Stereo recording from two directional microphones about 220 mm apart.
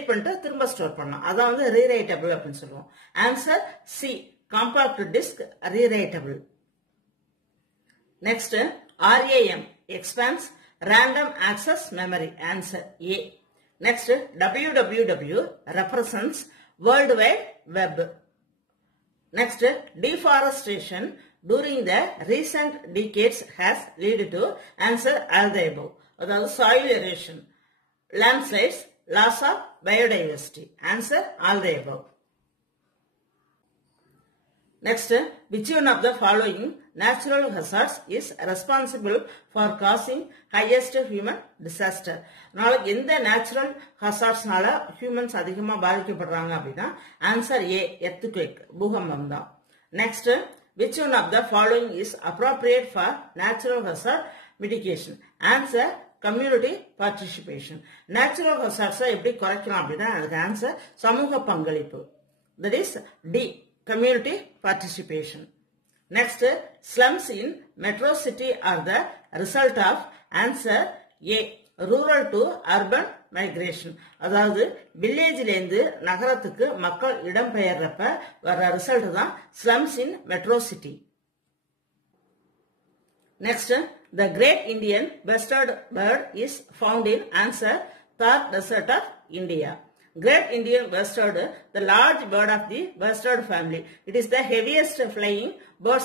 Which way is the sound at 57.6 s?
50° right (ahead or behind).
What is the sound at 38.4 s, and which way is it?
A woman's voice, 50° right (ahead or behind).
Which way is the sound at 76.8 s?
50° right (ahead or behind).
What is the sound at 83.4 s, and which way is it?
Speech, 50° right (ahead or behind).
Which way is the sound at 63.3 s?
50° right (ahead or behind).